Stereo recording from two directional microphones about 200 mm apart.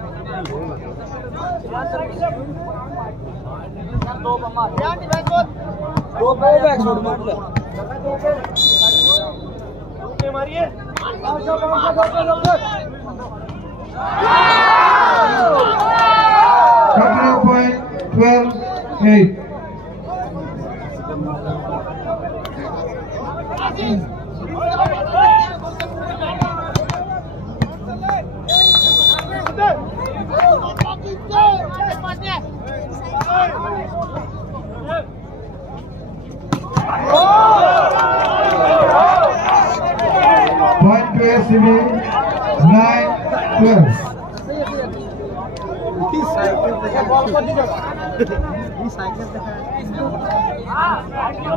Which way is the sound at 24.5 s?
30° right (ahead or behind).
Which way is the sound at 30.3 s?
55° left (ahead or behind).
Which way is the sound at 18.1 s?
40° right (ahead or behind).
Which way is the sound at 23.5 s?
30° right (ahead or behind).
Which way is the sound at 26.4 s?
30° left (ahead or behind).